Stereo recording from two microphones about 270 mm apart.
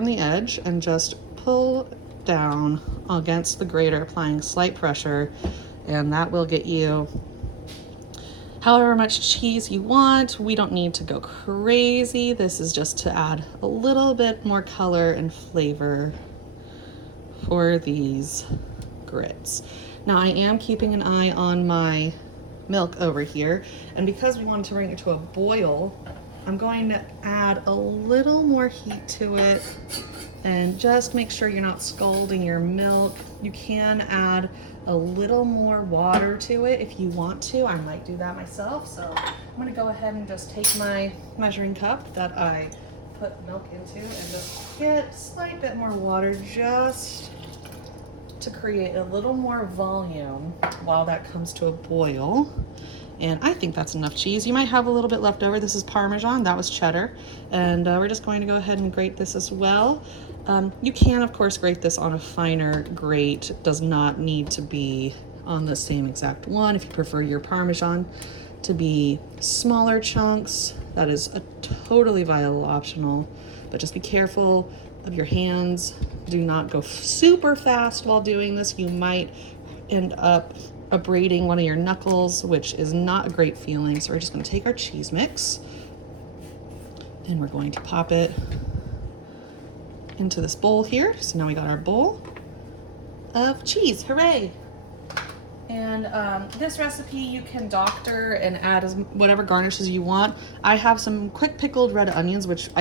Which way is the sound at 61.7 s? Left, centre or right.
Right.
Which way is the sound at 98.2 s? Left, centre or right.
Right.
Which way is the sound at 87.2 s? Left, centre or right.
Right.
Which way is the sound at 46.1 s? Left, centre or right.
Right.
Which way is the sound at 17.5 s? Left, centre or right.
Centre.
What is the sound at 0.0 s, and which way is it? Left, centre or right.
Speech, centre.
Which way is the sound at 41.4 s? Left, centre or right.
Right.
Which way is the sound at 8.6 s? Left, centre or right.
Centre.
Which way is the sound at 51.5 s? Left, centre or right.
Right.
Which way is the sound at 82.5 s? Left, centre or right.
Right.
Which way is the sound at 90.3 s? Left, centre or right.
Right.